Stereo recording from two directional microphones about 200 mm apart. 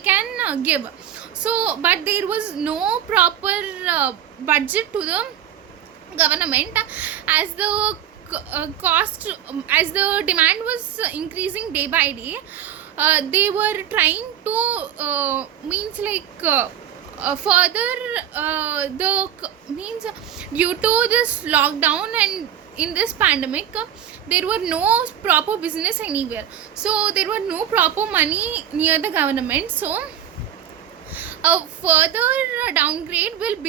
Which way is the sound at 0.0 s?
10° right (ahead or behind).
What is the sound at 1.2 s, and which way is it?
Speech, 5° right (ahead or behind).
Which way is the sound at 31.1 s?
10° right (ahead or behind).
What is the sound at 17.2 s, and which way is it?
Speech, 5° right (ahead or behind).